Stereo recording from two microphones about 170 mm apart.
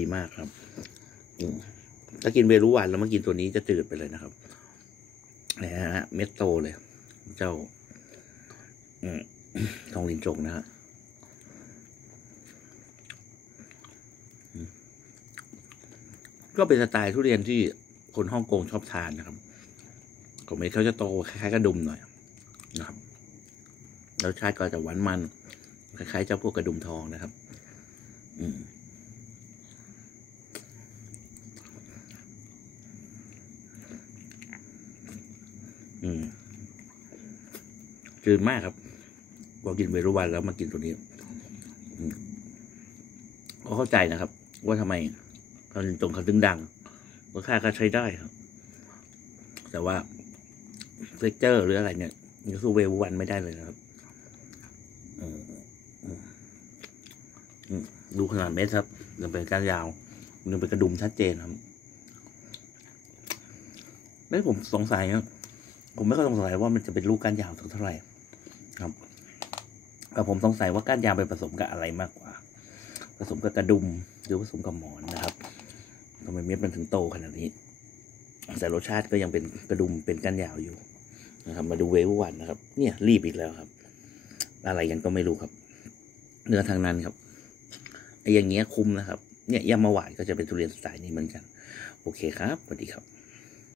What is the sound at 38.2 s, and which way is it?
Speech, 10° left (ahead or behind).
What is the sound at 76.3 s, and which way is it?
Speech, 20° left (ahead or behind).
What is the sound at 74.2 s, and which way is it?
Speech, 15° left (ahead or behind).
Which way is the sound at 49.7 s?
10° left (ahead or behind).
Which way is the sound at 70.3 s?
20° left (ahead or behind).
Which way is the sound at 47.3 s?
10° left (ahead or behind).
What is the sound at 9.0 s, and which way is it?
Speech, centre (ahead or behind).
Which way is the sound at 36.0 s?
Centre (ahead or behind).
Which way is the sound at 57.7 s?
15° left (ahead or behind).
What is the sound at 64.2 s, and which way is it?
Speech, 20° left (ahead or behind).